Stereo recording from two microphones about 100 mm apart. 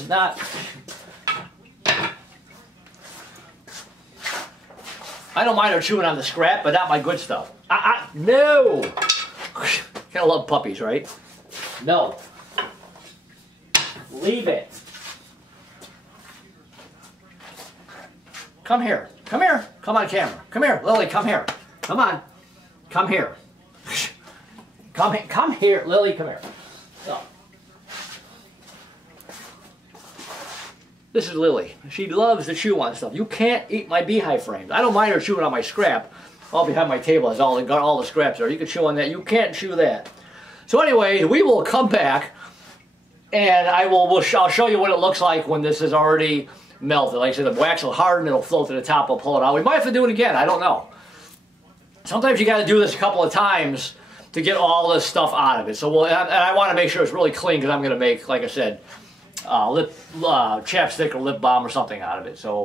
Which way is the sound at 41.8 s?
Centre (ahead or behind).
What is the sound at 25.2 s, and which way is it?
Speech, 30° right (ahead or behind).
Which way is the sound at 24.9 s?
15° right (ahead or behind).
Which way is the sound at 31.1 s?
5° right (ahead or behind).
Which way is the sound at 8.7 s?
35° right (ahead or behind).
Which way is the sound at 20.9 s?
Centre (ahead or behind).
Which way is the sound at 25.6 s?
45° right (ahead or behind).